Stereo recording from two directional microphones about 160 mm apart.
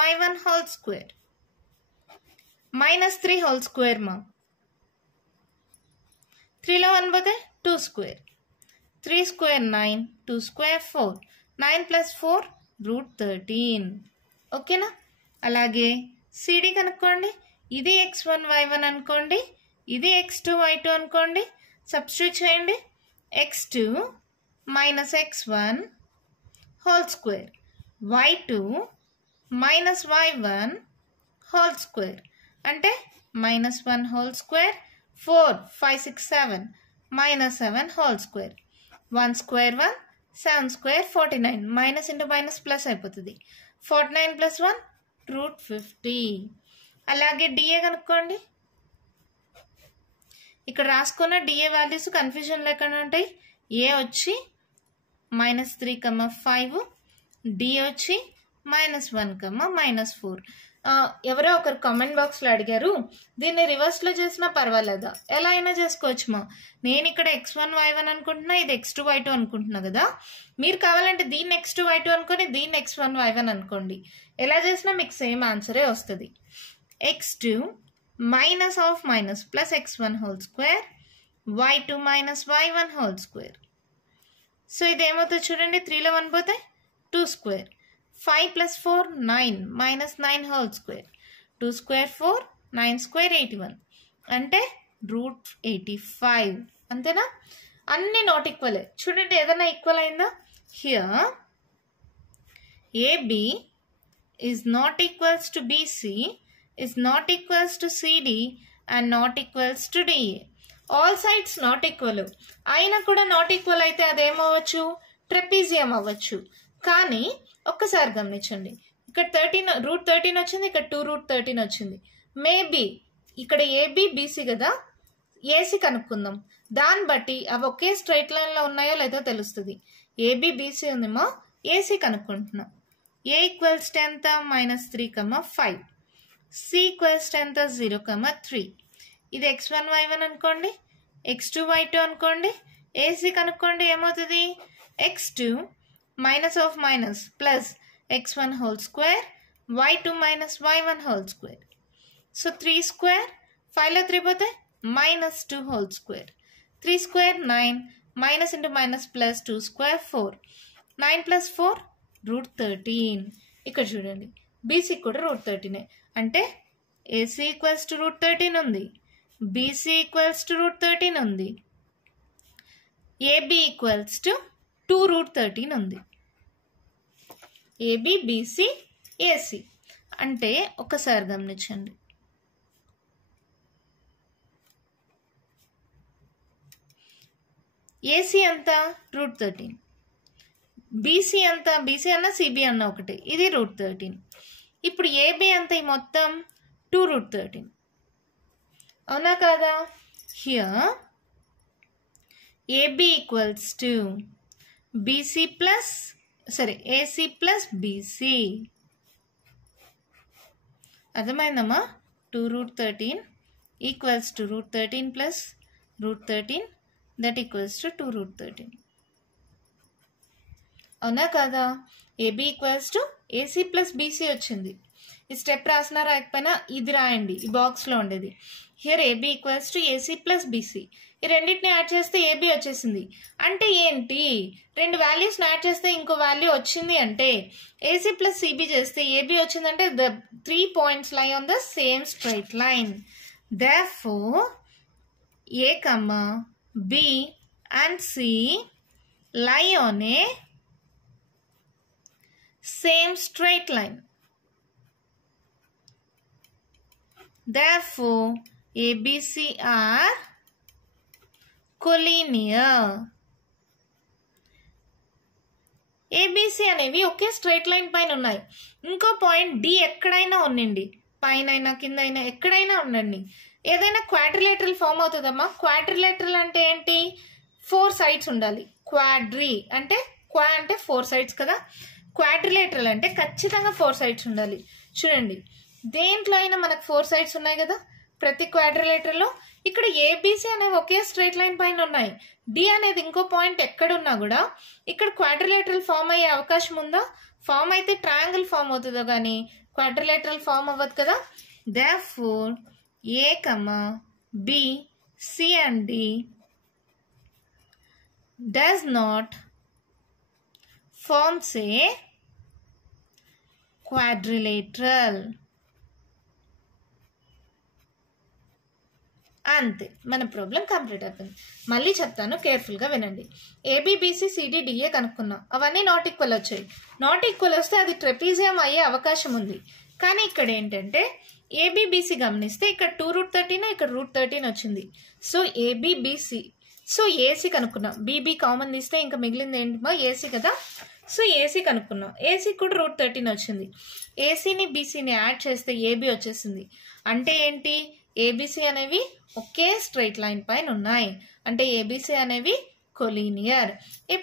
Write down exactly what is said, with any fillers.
y one whole square minus three whole square ma. three la one bade two square. three square nine, two square four. nine plus four root thirteen. Okay na? Alage C D kanukondi. Idi x one y one anukondi. Idi x two y two anukondi. Substitute cheyandi. x two minus x one whole square. y two minus y one whole square. Ante minus one whole square. four, five, six, seven. Minus seven whole square. one square one. seven square forty-nine. Minus into minus plus అయిపోతుంది. forty-nine plus one root fifty. అలాగే dA కనుక్కోండి. ఇక్కడ రాసుకున్న dA values confusion లేకుండా ఉంటాయి. a వచ్చి minus three కమ్మ five, d వచ్చి minus one కమ్మ minus four. ఎవరో ఒకరు కామెంట్ బాక్స్లో అడిగారు దీన్ని రివర్స్లో చేసినా పర్వాలేదా? ఎలా అయినా చేసుకోవచ్చు మా. నేను ఇక్కడ ఎక్స్ వన్ వై వన్ అనుకుంటున్నా, ఇది ఎక్స్ టూ వై టూ అనుకుంటున్నా కదా. మీరు కావాలంటే దీన్ని ఎక్స్ టూ వై టూ అనుకొని దీన్ని ఎక్స్ వన్ వై వన్ అనుకోండి. ఎలా చేసినా మీకు సేమ్ ఆన్సరే వస్తుంది. X two minus of minus plus X one whole square y two minus y one whole square. So ఇది ఏమవుతుంది చూడండి, త్రీలో వన్ పోతే two square. five plus four, nine minus nine whole square. two square four, nine square eighty-one. అంటే root eighty-five. అంతేనా? అన్ని not equal. చూడండి ఏదైనా ఈక్వల్ అయిందా? Here A B is not equals to B C is not equals to C D and not equals to D A. All sides not equal. అయినా కూడా not equal అయితే అదేమవ్వచ్చు? Trapezium అవ్వచ్చు. కానీ ఒక్కసారి గమనించండి, ఇక్కడ థర్టీన్ రూట్ థర్టీన్ వచ్చింది, ఇక్కడ టూ రూట్ థర్టీన్ వచ్చింది. మేబీ ఇక్కడ ఏబి బీసీ కదా, ఏసీ కనుక్కుందాం. దాన్ని బట్టి అవి ఒకే స్ట్రైట్ లైన్లో ఉన్నాయో లేదో తెలుస్తుంది. ఏబి బీసీ ఉందేమో, ఏసీ కనుక్కుంటున్నాం. ఏ ఈక్వల్స్ టు ఎంత? Minus three Kamma five. C equals to ఎంత? జీరో కమ్మ త్రీ. ఇది ఎక్స్ వన్ వై వన్ అనుకోండి, ఎక్స్ టూ వై టూ అనుకోండి. ఏసీ కనుక్కోండి, ఏమవుతుంది? X two minus of minus plus x one whole square y two minus y one whole square. So three square, five lo three pote minus two whole square. three square nine, minus into minus plus two square four. nine plus four root thirteen. ఇక్కడ చూడండి B C కూడా root thirteen. అంటే A C equals to root thirteen ఉంది, B C equals to root thirteen ఉంది, A B equals to two root thirteen ఉంది. A B B C A C అంటే ఒకసారి గమనించండి. ఏసీ ఎంత రూట్ థర్టీన్, బీసీ ఎంత BC అన్న సిబి అన్న ఒకటి, ఇది రూట్ థర్టీన్. ఇప్పుడు ఏబి ఎంత ఈ మొత్తం టూ రూట్ థర్టీన్, అవునా కాదా? Here AB equals to BC plus సరే ఏసీ ప్లస్ బీసీ. అర్థమైందమ్మా? Two root thirteen equals to root thirteen plus root thirteen that equals to two root thirteen, అవునా కాదా? AB equals to AC plus BC వచ్చింది. ఈ step రాసినా రాకపోయినా ఇది రాయండి, ఈ బాక్స్లో ఉండేది. Here AB equals to AC plus BC. ఈ రెండింటిని యాడ్ చేస్తే ఏబి వచ్చేసింది. అంటే ఏంటి? రెండు వాల్యూస్ని యాడ్ చేస్తే ఇంకో వాల్యూ వచ్చింది అంటే ఏసీ ప్లస్ సిబి చేస్తే ఏబి వచ్చిందంటే the three points lie on the same straight line. Therefore, A comma B and C lie on a same straight line. Therefore, A, B, C are collinear. A, B, C అనేవి ఒకే straight line పైన ఉన్నాయి. ఇంకో point D ఎక్కడైనా ఉండండి, పైన అయినా కింద అయినా ఎక్కడైనా ఉండండి, ఏదైనా క్వాడ్రిలేటరల్ ఫామ్ అవుతుందమ్మా. క్వాడ్రిలేటరల్ అంటే ఏంటి? ఫోర్ సైడ్స్ ఉండాలి. క్వాడ్రీ అంటే క్వా అంటే ఫోర్ సైడ్స్ కదా. క్వాడ్రిలేటరల్ అంటే ఖచ్చితంగా ఫోర్ సైడ్స్ ఉండాలి. చూడండి, దేంట్లో అయినా మనకు ఫోర్ సైడ్స్ ఉన్నాయి కదా ప్రతి క్వాడ్రిలేటరల్లో. ఇక్కడ ఏబిసి అనేవి ఒకే స్ట్రైట్ లైన్ పైన ఉన్నాయి. డి అనేది ఇంకో పాయింట్ ఎక్కడున్నా కూడా ఇక్కడ క్వాడ్రిలేటరల్ ఫామ్ అయ్యే అవకాశం ఉందా? ఫామ్ అయితే ట్రయాంగిల్ ఫామ్ అవుతుందో కానీ క్వాడ్రిలేటరల్ ఫామ్ అవ్వదు కదా. Therefore, A, B, C and D does not form a quadrilateral. అంతే, మన ప్రాబ్లం కంప్లీట్ అయిపోయింది. మళ్ళీ చెప్తాను, కేర్ఫుల్గా వినండి. ఏబిబిసి సిడి డిఏ కనుక్కున్నాం, అవన్నీ నాట్ ఈక్వల్ వచ్చాయి. నాట్ ఈక్వల్ వస్తే అది ట్రెపీజియం అయ్యే అవకాశం ఉంది. కానీ ఇక్కడ ఏంటంటే ఏబిబిసి గమనిస్తే ఇక్కడ టూ రూట్ థర్టీన్ ఇక్కడ రూట్ థర్టీన్ వచ్చింది. So ABBC, so AC కనుక్కున్నాం. BB common తీస్తే ఇంకా మిగిలింది ఏంటమ్మా? ఏసీ కదా. So AC కనుక్కున్నాం. ఏసీ కూడా రూట్ థర్టీన్ వచ్చింది. ఏసీని బీసీని యాడ్ చేస్తే ఏబి వచ్చేసింది. అంటే ఏంటి? ఏబిసి అనేవి ఒకే స్ట్రైట్ లైన్ పైన ఉన్నాయి. అంటే ఏబిసి అనేవి కొలీనియర్.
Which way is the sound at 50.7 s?
50° left (ahead or behind).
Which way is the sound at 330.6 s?
40° left (ahead or behind).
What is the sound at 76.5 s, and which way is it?
A woman's voice, 50° left (ahead or behind).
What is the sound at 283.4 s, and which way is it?
A child's voice, 35° left (ahead or behind).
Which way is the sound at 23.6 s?
50° left (ahead or behind).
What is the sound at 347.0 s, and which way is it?
A woman's voice, 45° left (ahead or behind).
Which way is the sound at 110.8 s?
35° left (ahead or behind).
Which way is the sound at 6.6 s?
50° left (ahead or behind).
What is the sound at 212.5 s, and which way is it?
A woman's voice, 55° left (ahead or behind).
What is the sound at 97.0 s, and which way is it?
A woman's voice, 30° left (ahead or behind).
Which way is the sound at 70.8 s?
45° left (ahead or behind).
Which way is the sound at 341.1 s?
40° left (ahead or behind).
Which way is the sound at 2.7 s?
50° left (ahead or behind).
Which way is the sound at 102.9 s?
50° left (ahead or behind).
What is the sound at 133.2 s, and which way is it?
A woman's voice, 50° left (ahead or behind).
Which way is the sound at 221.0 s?
30° left (ahead or behind).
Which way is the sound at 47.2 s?
45° left (ahead or behind).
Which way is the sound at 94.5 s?
50° left (ahead or behind).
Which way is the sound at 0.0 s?
55° left (ahead or behind).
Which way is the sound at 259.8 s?
50° left (ahead or behind).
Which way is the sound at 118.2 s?
35° left (ahead or behind).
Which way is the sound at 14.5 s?
30° left (ahead or behind).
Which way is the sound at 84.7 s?
50° left (ahead or behind).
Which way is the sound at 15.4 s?
50° left (ahead or behind).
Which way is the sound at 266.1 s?
50° left (ahead or behind).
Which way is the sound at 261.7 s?
55° left (ahead or behind).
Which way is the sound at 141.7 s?
50° left (ahead or behind).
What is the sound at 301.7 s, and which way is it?
A woman's voice, 50° left (ahead or behind).